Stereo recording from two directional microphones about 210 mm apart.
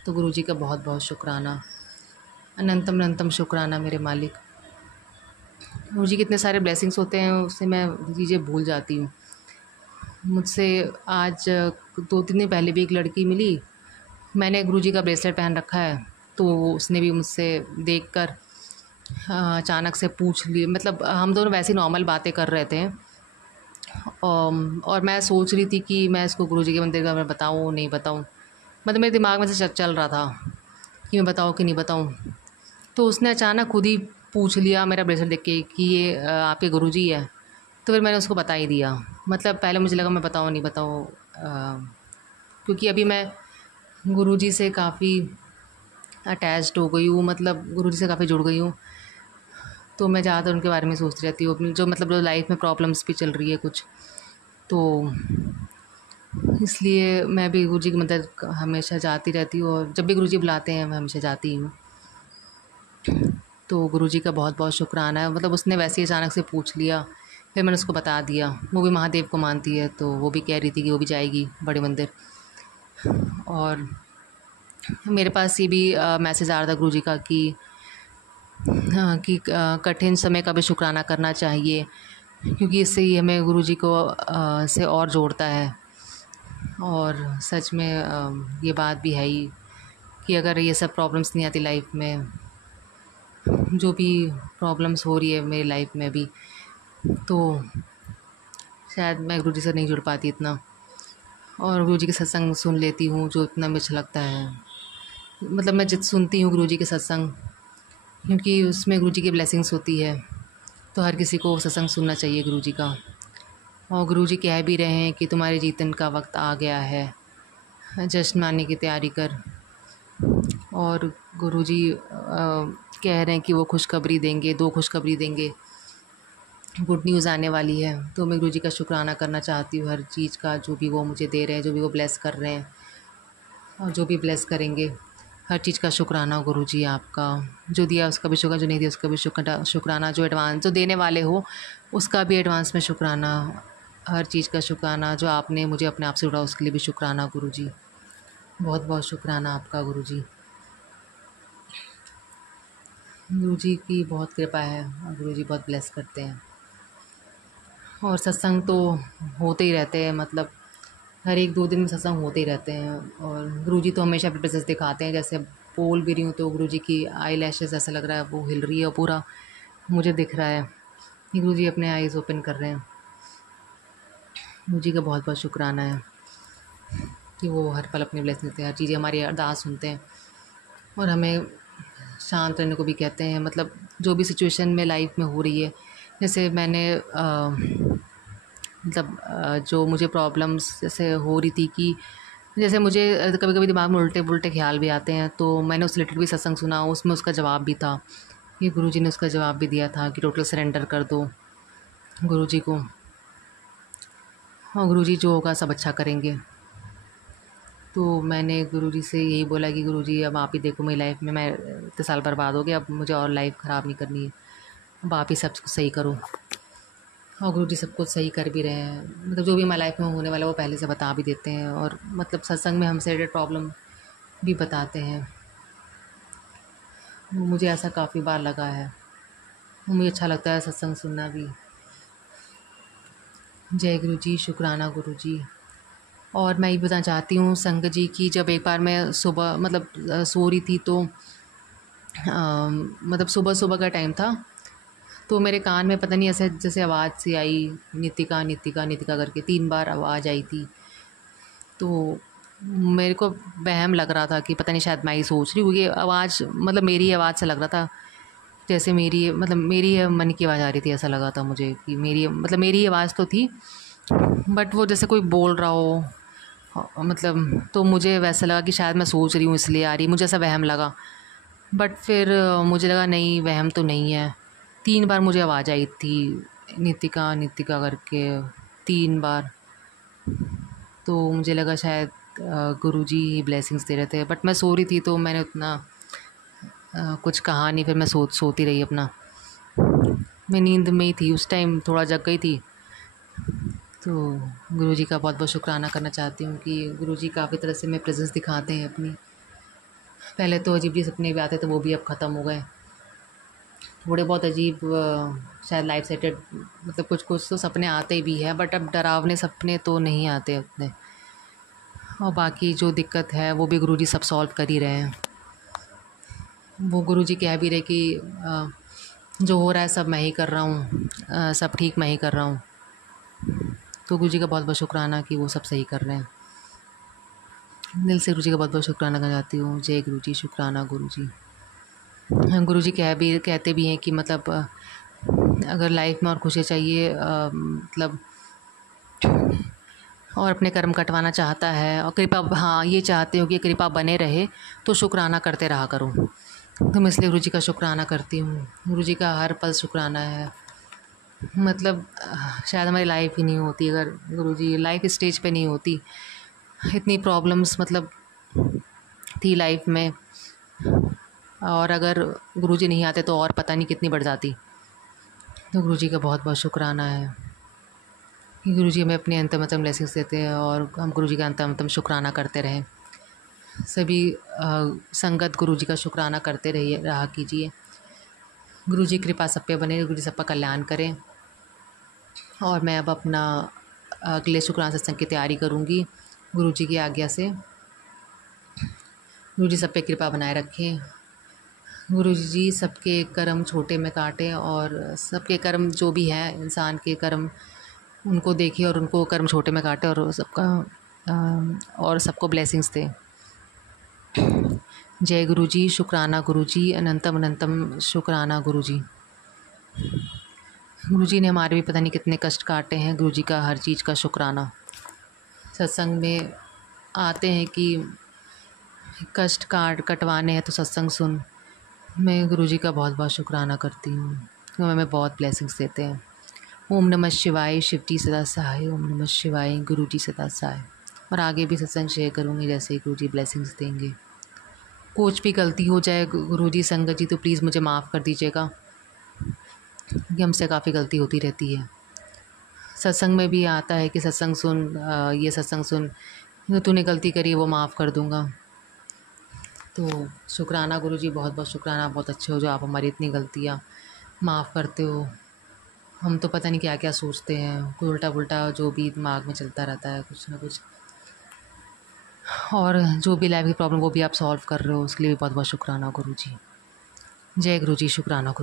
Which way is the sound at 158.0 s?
40° right (ahead or behind).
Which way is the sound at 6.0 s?
45° right (ahead or behind).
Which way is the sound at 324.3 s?
50° right (ahead or behind).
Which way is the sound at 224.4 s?
40° right (ahead or behind).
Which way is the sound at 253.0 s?
50° right (ahead or behind).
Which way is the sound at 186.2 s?
45° right (ahead or behind).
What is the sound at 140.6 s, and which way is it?
Speech, 50° right (ahead or behind).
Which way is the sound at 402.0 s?
50° right (ahead or behind).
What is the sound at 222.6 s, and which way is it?
Speech, 45° right (ahead or behind).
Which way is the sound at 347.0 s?
55° right (ahead or behind).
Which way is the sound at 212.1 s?
55° right (ahead or behind).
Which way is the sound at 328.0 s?
50° right (ahead or behind).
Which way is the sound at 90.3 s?
50° right (ahead or behind).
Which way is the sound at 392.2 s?
40° right (ahead or behind).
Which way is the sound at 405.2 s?
50° right (ahead or behind).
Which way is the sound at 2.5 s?
35° right (ahead or behind).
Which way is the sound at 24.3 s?
45° right (ahead or behind).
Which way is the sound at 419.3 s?
50° right (ahead or behind).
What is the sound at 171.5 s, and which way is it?
Speech, 45° right (ahead or behind).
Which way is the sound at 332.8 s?
50° right (ahead or behind).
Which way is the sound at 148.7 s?
35° right (ahead or behind).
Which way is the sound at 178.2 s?
40° right (ahead or behind).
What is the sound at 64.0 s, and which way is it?
Speech, 45° right (ahead or behind).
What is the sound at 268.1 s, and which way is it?
Speech, 55° right (ahead or behind).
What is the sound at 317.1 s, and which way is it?
Speech, 45° right (ahead or behind).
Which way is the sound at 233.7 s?
40° right (ahead or behind).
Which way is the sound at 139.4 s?
50° right (ahead or behind).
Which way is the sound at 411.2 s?
50° right (ahead or behind).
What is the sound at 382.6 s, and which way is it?
Speech, 45° right (ahead or behind).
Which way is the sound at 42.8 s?
40° right (ahead or behind).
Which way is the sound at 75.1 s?
45° right (ahead or behind).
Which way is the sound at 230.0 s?
40° right (ahead or behind).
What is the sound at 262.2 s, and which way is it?
Speech, 50° right (ahead or behind).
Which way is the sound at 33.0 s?
45° right (ahead or behind).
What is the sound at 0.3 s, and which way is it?
Speech, 40° right (ahead or behind).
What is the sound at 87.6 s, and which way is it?
Speech, 50° right (ahead or behind).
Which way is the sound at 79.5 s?
50° right (ahead or behind).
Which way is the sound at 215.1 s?
45° right (ahead or behind).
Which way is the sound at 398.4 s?
40° right (ahead or behind).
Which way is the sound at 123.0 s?
55° right (ahead or behind).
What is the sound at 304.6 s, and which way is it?
Speech, 35° right (ahead or behind).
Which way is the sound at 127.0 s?
45° right (ahead or behind).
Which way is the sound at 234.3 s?
40° right (ahead or behind).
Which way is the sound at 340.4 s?
55° right (ahead or behind).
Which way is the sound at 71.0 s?
45° right (ahead or behind).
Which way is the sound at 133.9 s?
40° right (ahead or behind).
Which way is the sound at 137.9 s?
50° right (ahead or behind).